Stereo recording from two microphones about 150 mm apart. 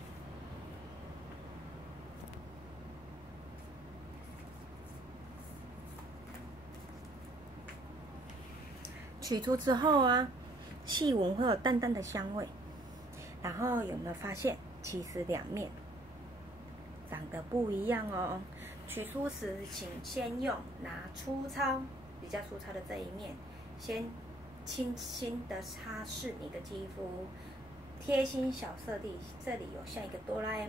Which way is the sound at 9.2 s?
30° right (ahead or behind).